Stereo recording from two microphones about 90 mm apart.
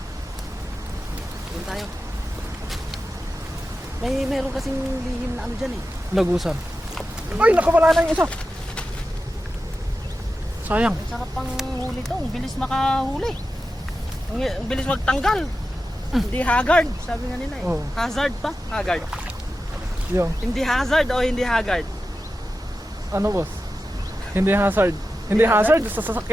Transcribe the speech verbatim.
Doon tayo. May meron kasing lihim na ano dyan eh. Lagusan. Ay, nakawala na yung isa. Sayang. Ang sarap pang huli to. Ang bilis makahuli. Ang, ang bilis magtanggal. Mm. Hindi haggard. Sabi nga nila eh. Oh. Hazard pa? Haggard. Yung. Hindi hazard o hindi haggard? Ano boss? Hindi hazard. Hindi, hindi hazard. hazard? Sa sasakyan.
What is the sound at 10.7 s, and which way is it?
Speech, 15° right (ahead or behind).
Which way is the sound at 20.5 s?
5° left (ahead or behind).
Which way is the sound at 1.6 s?
Centre (ahead or behind).